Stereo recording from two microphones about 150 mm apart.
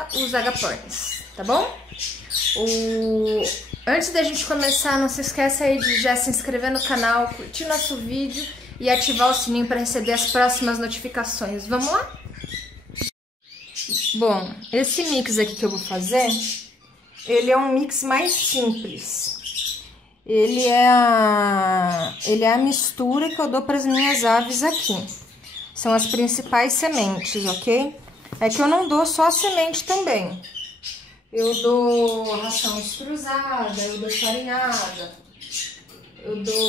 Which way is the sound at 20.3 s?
15° left (ahead or behind).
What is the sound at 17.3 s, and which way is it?
A woman's voice, centre (ahead or behind).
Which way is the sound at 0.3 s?
Centre (ahead or behind).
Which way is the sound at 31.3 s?
15° left (ahead or behind).